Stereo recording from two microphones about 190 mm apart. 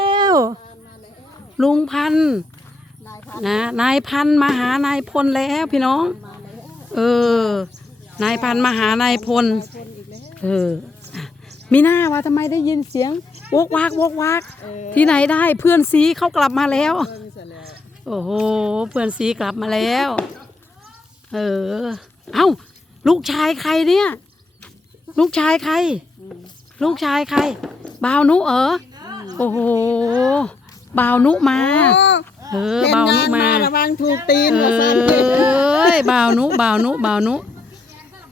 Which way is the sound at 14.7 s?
40° left (ahead or behind).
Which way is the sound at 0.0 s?
25° right (ahead or behind).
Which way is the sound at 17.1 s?
65° left (ahead or behind).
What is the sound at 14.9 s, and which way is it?
Speech, 5° left (ahead or behind).